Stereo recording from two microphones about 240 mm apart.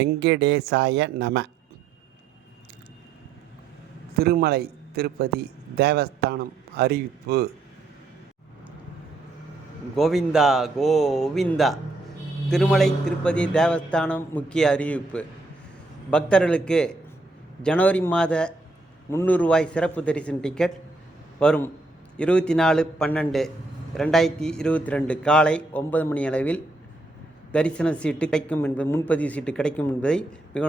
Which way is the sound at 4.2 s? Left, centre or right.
Right.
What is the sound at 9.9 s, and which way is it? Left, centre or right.
A man's voice, centre.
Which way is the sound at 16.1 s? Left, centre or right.
Centre.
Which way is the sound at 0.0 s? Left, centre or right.
Right.